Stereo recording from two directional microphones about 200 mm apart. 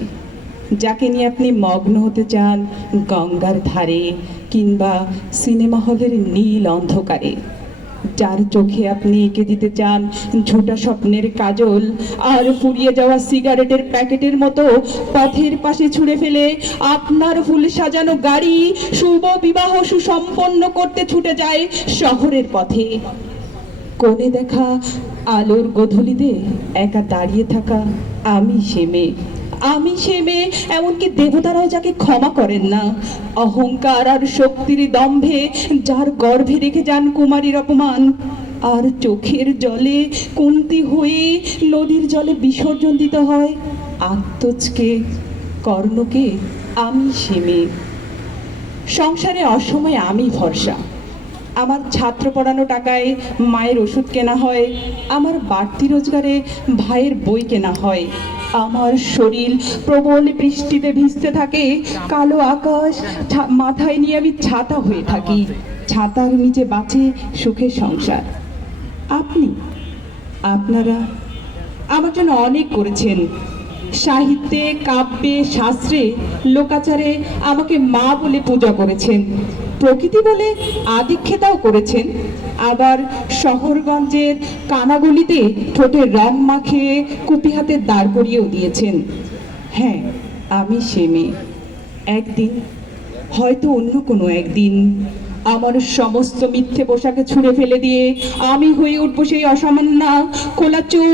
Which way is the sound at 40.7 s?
35° right (ahead or behind).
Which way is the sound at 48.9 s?
35° right (ahead or behind).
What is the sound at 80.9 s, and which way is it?
A man's voice, 35° right (ahead or behind).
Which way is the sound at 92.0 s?
35° right (ahead or behind).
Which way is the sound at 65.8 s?
35° right (ahead or behind).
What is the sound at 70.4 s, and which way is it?
A woman's voice, 30° right (ahead or behind).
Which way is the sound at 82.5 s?
35° right (ahead or behind).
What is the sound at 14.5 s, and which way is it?
A woman's voice, 40° right (ahead or behind).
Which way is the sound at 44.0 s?
35° right (ahead or behind).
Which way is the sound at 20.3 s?
40° right (ahead or behind).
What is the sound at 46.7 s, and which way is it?
A woman's voice, 35° right (ahead or behind).